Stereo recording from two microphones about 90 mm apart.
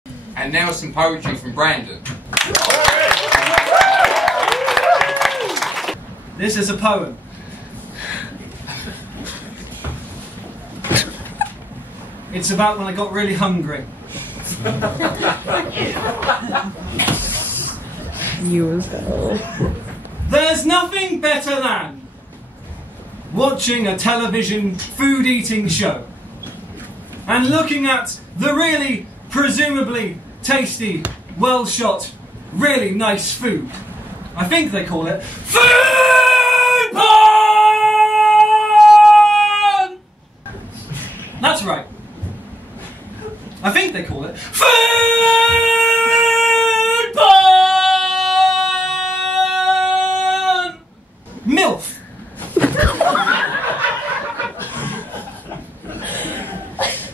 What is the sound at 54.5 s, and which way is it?
Chuckle, 20° left (ahead or behind).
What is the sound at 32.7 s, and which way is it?
A man's voice, 20° left (ahead or behind).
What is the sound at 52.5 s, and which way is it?
Chuckle, 20° left (ahead or behind).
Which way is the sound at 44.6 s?
Centre (ahead or behind).